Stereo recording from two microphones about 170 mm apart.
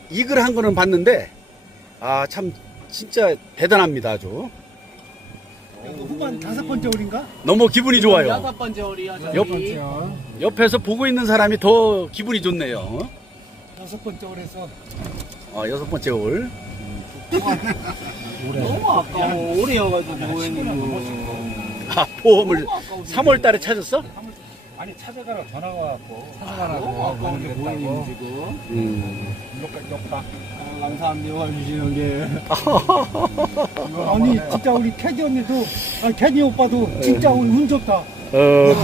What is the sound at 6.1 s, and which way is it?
Speech, 80° right.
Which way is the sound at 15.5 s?
15° right (ahead or behind).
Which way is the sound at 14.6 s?
65° right (ahead or behind).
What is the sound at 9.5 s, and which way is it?
Speech, 45° right (ahead or behind).